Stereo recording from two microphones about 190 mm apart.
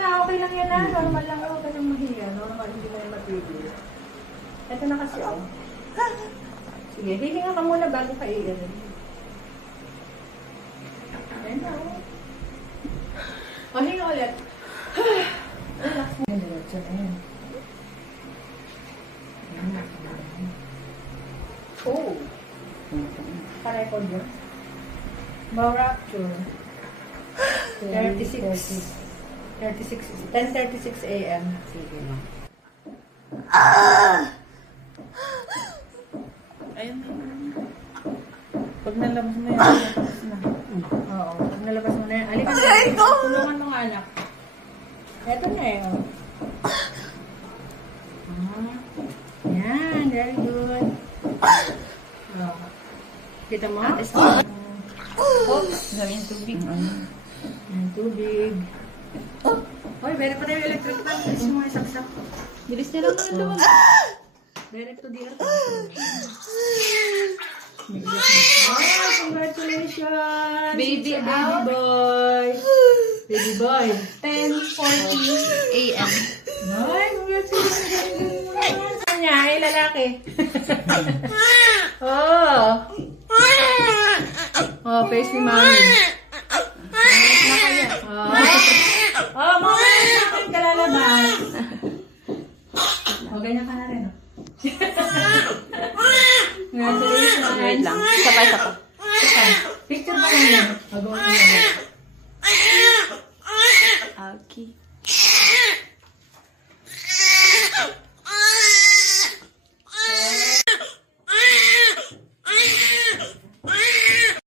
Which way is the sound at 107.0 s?
Centre (ahead or behind).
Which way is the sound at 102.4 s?
15° right (ahead or behind).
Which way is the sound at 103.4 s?
35° right (ahead or behind).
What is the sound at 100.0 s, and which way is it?
Speech, 15° right (ahead or behind).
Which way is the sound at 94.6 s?
15° left (ahead or behind).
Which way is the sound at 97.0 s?
15° right (ahead or behind).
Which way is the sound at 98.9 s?
15° right (ahead or behind).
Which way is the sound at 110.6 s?
30° left (ahead or behind).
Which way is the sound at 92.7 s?
15° right (ahead or behind).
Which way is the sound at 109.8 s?
Centre (ahead or behind).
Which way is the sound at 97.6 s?
Centre (ahead or behind).